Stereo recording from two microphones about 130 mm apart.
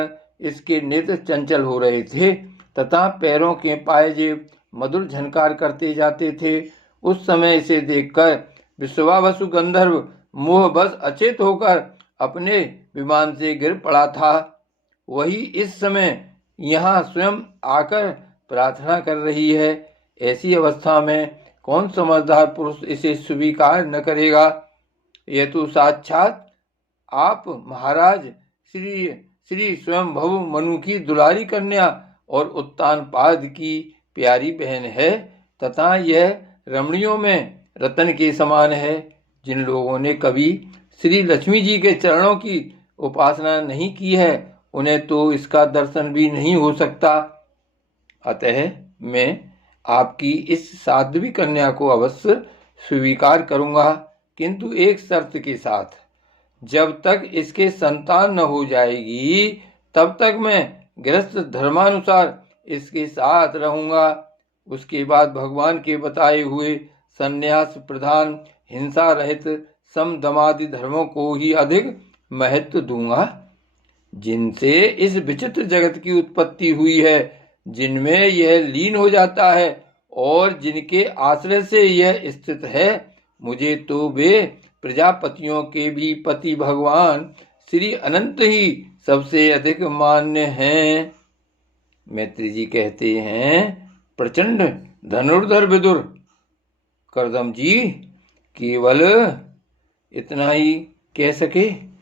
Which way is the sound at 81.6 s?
45° left (ahead or behind).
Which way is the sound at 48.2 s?
50° left (ahead or behind).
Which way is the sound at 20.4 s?
35° left (ahead or behind).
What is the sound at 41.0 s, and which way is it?
Speech, 40° left (ahead or behind).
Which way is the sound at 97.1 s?
45° left (ahead or behind).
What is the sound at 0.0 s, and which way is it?
Speech, 35° left (ahead or behind).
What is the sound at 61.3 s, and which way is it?
Speech, 40° left (ahead or behind).